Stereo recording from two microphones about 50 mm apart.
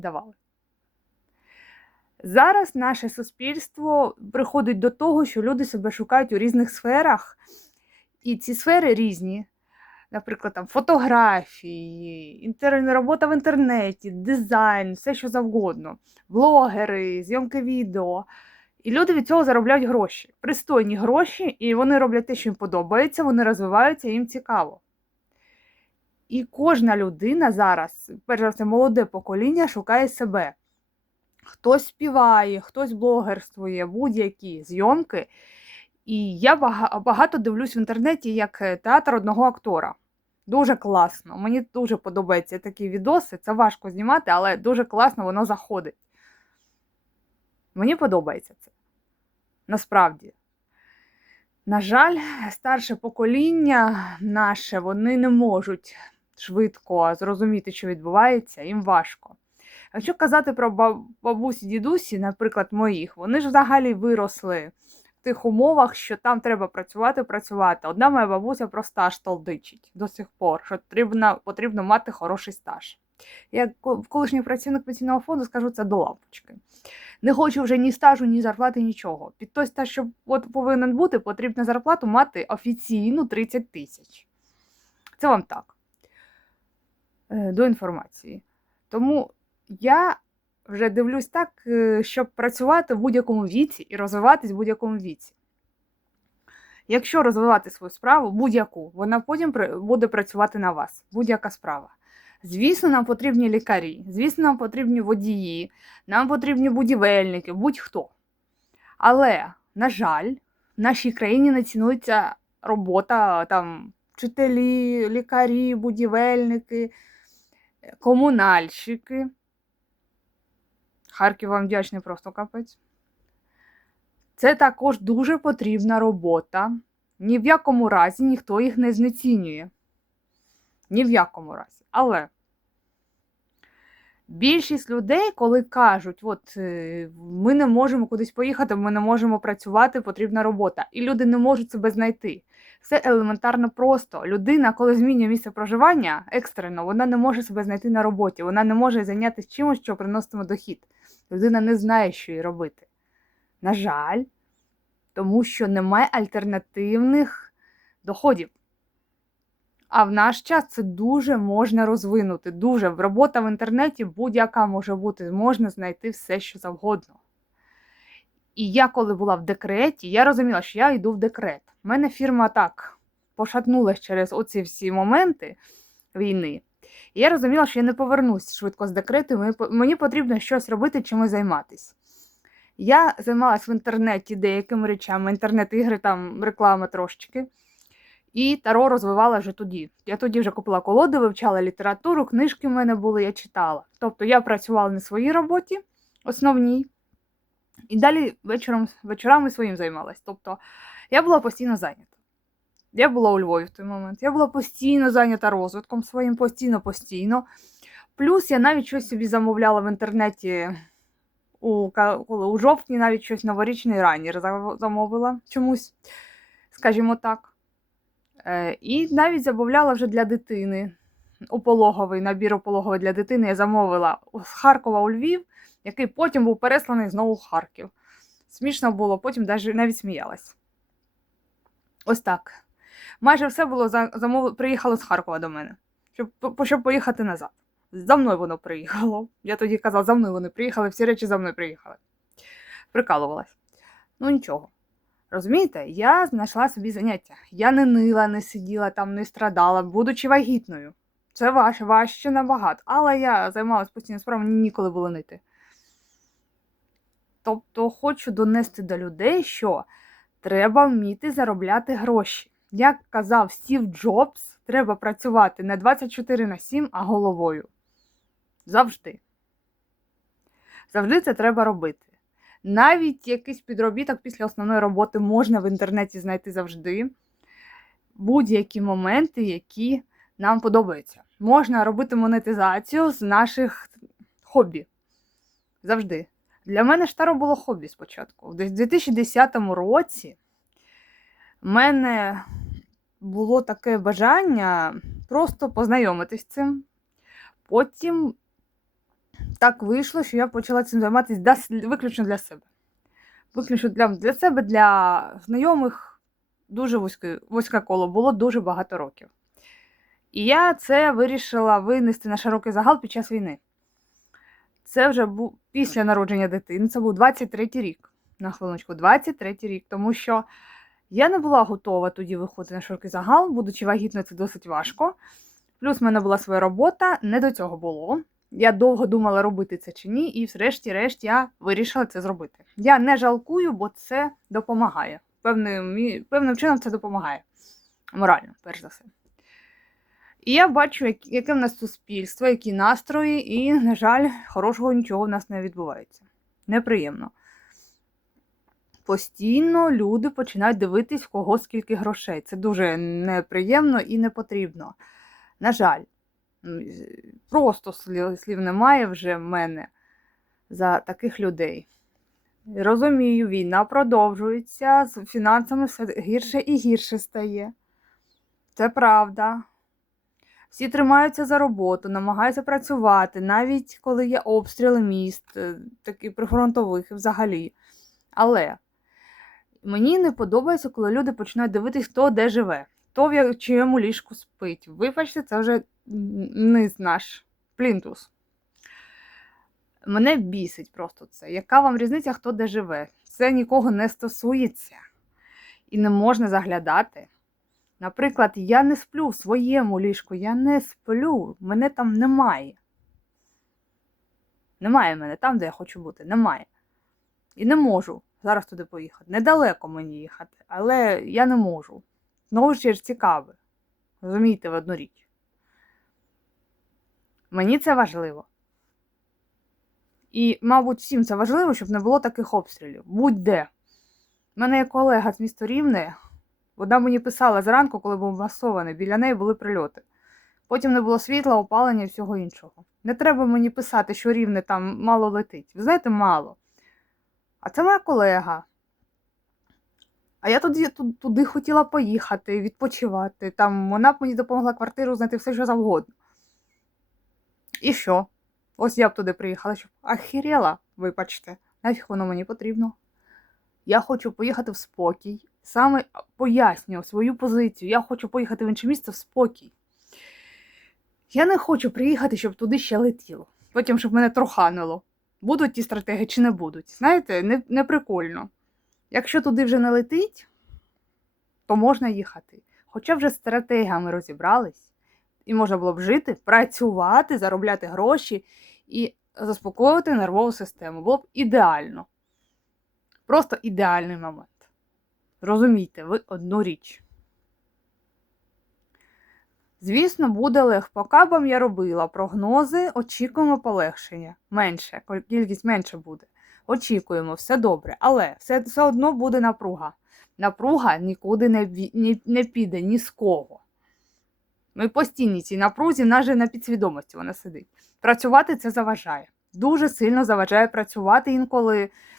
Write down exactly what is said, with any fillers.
давали. Зараз наше суспільство приходить до того, що люди себе шукають у різних сферах, і ці сфери різні. Наприклад, там, фотографії, інтер... робота в інтернеті, дизайн, все що завгодно, блогери, зйомки відео. І люди від цього заробляють гроші, пристойні гроші, і вони роблять те, що їм подобається, вони розвиваються, їм цікаво. І кожна людина зараз, перш за все, молоде покоління, шукає себе. Хтось співає, хтось блогерствує, будь-які зйомки. І я багато дивлюсь в інтернеті, як театр одного актора. Дуже класно. Мені дуже подобаються такі відоси. Це важко знімати, але дуже класно воно заходить. Мені подобається це. Насправді. На жаль, старше покоління наше, вони не можуть швидко зрозуміти, що відбувається, їм важко. Якщо казати про бабусі, дідусі, наприклад, моїх, вони ж взагалі виросли в тих умовах, що там треба працювати, працювати. Одна моя бабуся про стаж толдичить до сих пор, що потрібно, потрібно мати хороший стаж. Я колишній працівник пенсійного фонду скажу це до лампочки. Не хочу вже ні стажу, ні зарплати, нічого. Під той стаж, що от повинен бути, потрібно зарплату мати офіційну тридцять тисяч. Це вам так. До інформації. Тому я вже дивлюсь так, щоб працювати в будь-якому віці і розвиватись в будь-якому віці. Якщо розвивати свою справу, будь-яку, вона потім буде працювати на вас. Будь-яка справа. Звісно, нам потрібні лікарі, звісно, нам потрібні водії, нам потрібні будівельники, будь-хто. Але, на жаль, в нашій країні не цінується робота, там, вчителі, лікарі, будівельники, комунальщики. Харків вам вдячний, просто капець. Це також дуже потрібна робота. Ні в якому разі ніхто їх не знецінює. Ні в якому разі. Але більшість людей, коли кажуть, от ми не можемо кудись поїхати, ми не можемо працювати, потрібна робота. І люди не можуть себе знайти. Все елементарно просто. Людина, коли змінює місце проживання, екстрено, вона не може себе знайти на роботі. Вона не може зайнятися чимось, що приноситиме дохід. Людина не знає, що їй робити. На жаль, тому що немає альтернативних доходів. А в наш час це дуже можна розвинути. Дуже. Робота в інтернеті будь-яка може бути. Можна знайти все, що завгодно. І я, коли була в декреті, я розуміла, що я йду в декрет. У мене фірма так пошатнулась через оці всі моменти війни. І я розуміла, що я не повернусь швидко з декрету, мені потрібно щось робити, чимось займатися. Я займалася в інтернеті деякими речами, інтернет-ігри, там реклама трошечки. І таро розвивала вже тоді. Я тоді вже купила колоди, вивчала літературу, книжки в мене були, я читала. Тобто я працювала на своїй роботі, основній, і далі вечором, вечорами своїм займалась. Тобто я була постійно зайнята. Я була у Львові в той момент. Я була постійно зайнята розвитком своїм, постійно-постійно. Плюс я навіть щось собі замовляла в інтернеті, у, коли у жовтні навіть щось новорічний ранір замовила чомусь, скажімо так. І навіть замовляла вже для дитини, у пологовий, набір у пологовий для дитини я замовила з Харкова у Львів, який потім був пересланий знову в Харків. Смішно було, потім навіть сміялась. Ось так. Майже все було замов... приїхало з Харкова до мене, щоб, щоб поїхати назад. За мною воно приїхало. Я тоді казала, за мною вони приїхали, всі речі за мною приїхали. Прикалувалась. Ну нічого. Розумієте, я знайшла собі заняття. Я не нила, не сиділа там, не страдала, будучи вагітною. Це ваше, важче набагато. Але я займалася постійно справами, мені ніколи було нити. Тобто хочу донести до людей, що треба вміти заробляти гроші. Як казав Стів Джобс, треба працювати не двадцять чотири на сім, а головою. Завжди. Завжди це треба робити. Навіть якийсь підробіток після основної роботи можна в інтернеті знайти завжди. Будь-які моменти, які нам подобаються. Можна робити монетизацію з наших хобі. Завжди. Для мене ж таро було хобі спочатку. Десь в дві тисячі десятому році в мене було таке бажання просто познайомитись з цим. Потім так вийшло, що я почала цим займатися виключно для себе. Виключно для, для себе, для знайомих, дуже вузьке, вузьке коло, було дуже багато років. І я це вирішила винести на широкий загал під час війни. Це вже був після народження дитини, це був двадцять третій рік. На хвилиночку, двадцять третій рік, тому що я не була готова тоді виходити на широкий загал, будучи вагітною, це досить важко. Плюс в мене була своя робота, не до цього було. Я довго думала, робити це чи ні, і врешті-решт я вирішила це зробити. Я не жалкую, бо це допомагає. Певним, певним чином це допомагає. Морально, перш за все. І я бачу, яке в нас суспільство, які настрої, і, на жаль, хорошого нічого в нас не відбувається. Неприємно. Постійно люди починають дивитись, в кого скільки грошей. Це дуже неприємно і не потрібно. На жаль, просто слів, слів немає вже в мене за таких людей. Розумію, війна продовжується, з фінансами все гірше і гірше стає. Це правда. Всі тримаються за роботу, намагаються працювати, навіть коли є обстріли міст, такі прифронтових взагалі. Але мені не подобається, коли люди починають дивитись, хто де живе, хто в чиєму ліжку спить. Вибачте, це вже низ наш, плінтус. Мене бісить просто це. Яка вам різниця, хто де живе? Це нікого не стосується. І не можна заглядати. Наприклад, я не сплю в своєму ліжку, я не сплю, мене там немає. Немає мене там, де я хочу бути, немає. І не можу зараз туди поїхати. Недалеко мені їхати, але я не можу. Знову ж ж цікаве. Розумієте, в одну річ. Мені це важливо. І, мабуть, всім це важливо, щоб не було таких обстрілів. Будь-де. У мене є колега з міста Рівне. Вона мені писала зранку, коли був масований, біля неї були прильоти. Потім не було світла, опалення і всього іншого. Не треба мені писати, що Рівне там мало летить. Ви знаєте, мало. А це моя колега. А я туди, туди хотіла поїхати, відпочивати. Там вона б мені допомогла квартиру знайти, все, що завгодно. І що? Ось я б туди приїхала, щоб ахірела, вибачте. Нафіг воно мені потрібно. Я хочу поїхати в спокій. Саме пояснюю свою позицію. Я хочу поїхати в інше місце в спокій. Я не хочу приїхати, щоб туди ще летіло. Потім, щоб мене троханило. Будуть ті стратегії чи не будуть. Знаєте, не, не прикольно. Якщо туди вже не летить, то можна їхати. Хоча вже з стратегіями розібрались. І можна було б жити, працювати, заробляти гроші і заспокоювати нервову систему. Було б ідеально. Просто ідеальний момент. Розумійте ви одну річ. Звісно, буде легко. По кабам я робила прогнози, очікуємо полегшення. Менше, кількість менше буде. Очікуємо, все добре. Але все, все одно буде напруга. Напруга нікуди не, не, не піде, ні з кого. Ми постійні цій напрузі, навіть на підсвідомості вона сидить. Працювати це заважає. Дуже сильно заважає працювати інколи.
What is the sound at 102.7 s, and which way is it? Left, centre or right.
A woman's voice, left.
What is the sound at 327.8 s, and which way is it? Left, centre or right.
Speech, left.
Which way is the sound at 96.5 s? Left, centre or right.
Left.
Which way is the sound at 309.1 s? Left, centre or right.
Left.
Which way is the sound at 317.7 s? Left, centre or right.
Centre.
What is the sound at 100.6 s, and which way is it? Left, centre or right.
Speech, left.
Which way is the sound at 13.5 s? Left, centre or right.
Right.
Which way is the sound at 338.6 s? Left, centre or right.
Centre.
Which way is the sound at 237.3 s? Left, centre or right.
Centre.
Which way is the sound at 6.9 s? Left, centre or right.
Left.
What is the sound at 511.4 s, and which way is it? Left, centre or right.
Speech, left.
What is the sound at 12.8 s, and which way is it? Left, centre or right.
Speech, right.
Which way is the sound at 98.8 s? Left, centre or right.
Right.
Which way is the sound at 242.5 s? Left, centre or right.
Left.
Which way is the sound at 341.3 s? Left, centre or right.
Centre.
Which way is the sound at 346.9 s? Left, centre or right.
Left.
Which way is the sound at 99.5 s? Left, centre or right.
Centre.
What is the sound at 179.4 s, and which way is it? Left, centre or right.
Speech, left.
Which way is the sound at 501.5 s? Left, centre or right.
Left.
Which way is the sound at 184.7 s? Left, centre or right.
Right.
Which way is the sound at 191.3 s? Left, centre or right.
Left.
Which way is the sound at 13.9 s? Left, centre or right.
Right.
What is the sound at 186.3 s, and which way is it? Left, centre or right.
Speech, left.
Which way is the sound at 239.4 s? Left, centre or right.
Right.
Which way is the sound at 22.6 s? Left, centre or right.
Left.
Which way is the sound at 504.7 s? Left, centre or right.
Centre.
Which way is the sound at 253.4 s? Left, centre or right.
Left.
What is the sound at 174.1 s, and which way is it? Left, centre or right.
Speech, centre.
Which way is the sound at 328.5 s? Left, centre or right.
Left.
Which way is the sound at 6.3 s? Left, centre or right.
Left.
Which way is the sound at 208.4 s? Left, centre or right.
Left.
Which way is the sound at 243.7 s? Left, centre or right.
Left.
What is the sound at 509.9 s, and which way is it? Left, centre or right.
Speech, left.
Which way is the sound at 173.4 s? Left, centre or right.
Left.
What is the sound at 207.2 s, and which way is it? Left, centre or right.
Speech, centre.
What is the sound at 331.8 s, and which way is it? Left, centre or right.
Speech, centre.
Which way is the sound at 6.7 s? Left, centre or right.
Left.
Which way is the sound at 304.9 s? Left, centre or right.
Right.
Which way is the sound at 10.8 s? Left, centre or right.
Centre.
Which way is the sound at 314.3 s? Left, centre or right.
Left.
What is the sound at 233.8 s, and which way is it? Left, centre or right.
A woman's voice, centre.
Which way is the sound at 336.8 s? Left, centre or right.
Centre.